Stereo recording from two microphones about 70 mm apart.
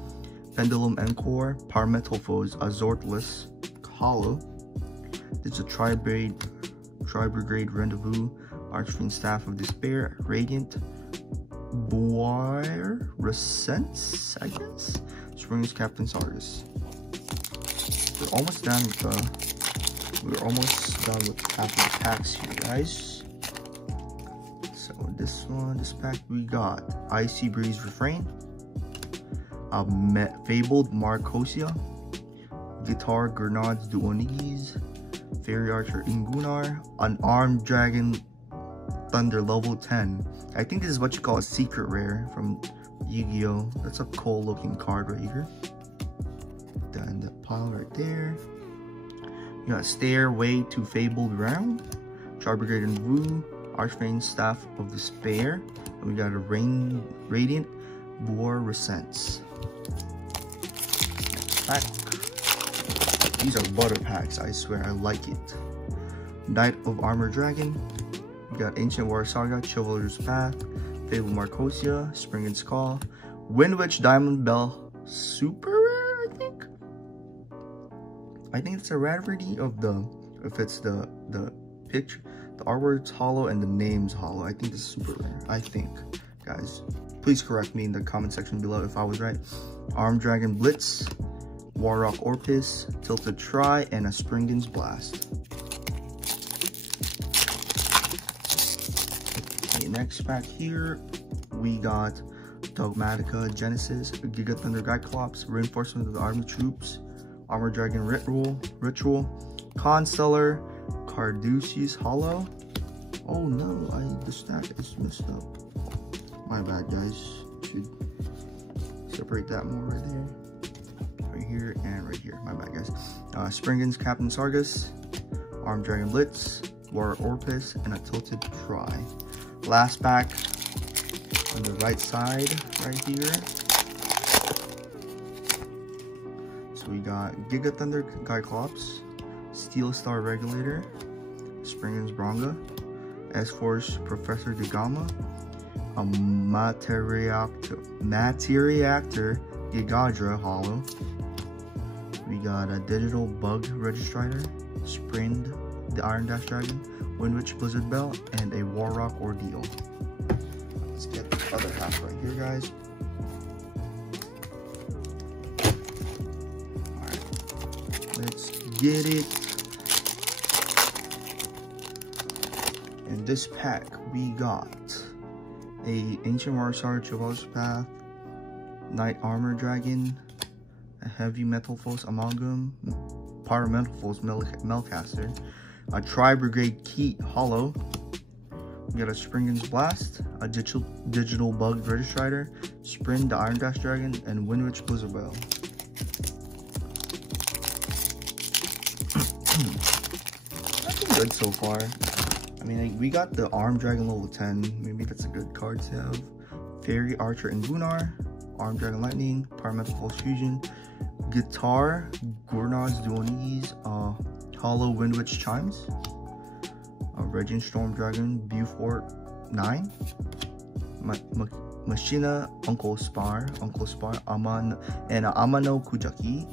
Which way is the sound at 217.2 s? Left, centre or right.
Right.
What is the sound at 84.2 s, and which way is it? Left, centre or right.
Speech, right.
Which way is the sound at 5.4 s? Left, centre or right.
Right.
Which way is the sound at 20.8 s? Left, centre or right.
Centre.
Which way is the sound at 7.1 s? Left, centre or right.
Right.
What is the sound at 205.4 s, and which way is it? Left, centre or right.
Speech, right.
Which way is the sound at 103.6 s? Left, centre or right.
Right.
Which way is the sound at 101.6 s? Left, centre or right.
Right.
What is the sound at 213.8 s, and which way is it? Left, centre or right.
Speech, right.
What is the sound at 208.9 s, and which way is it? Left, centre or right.
Speech, right.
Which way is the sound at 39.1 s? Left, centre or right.
Right.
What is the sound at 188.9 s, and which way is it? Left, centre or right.
Speech, right.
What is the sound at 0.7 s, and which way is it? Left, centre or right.
Speech, right.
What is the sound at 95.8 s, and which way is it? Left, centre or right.
Music, centre.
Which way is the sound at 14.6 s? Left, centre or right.
Right.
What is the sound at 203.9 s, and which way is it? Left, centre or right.
Music, right.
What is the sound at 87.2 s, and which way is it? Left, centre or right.
Speech, right.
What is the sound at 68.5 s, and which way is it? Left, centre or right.
Speech, right.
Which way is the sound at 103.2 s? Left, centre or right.
Right.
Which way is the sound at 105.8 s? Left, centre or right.
Right.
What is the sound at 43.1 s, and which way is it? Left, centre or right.
Speech, right.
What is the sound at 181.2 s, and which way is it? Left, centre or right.
Speech, right.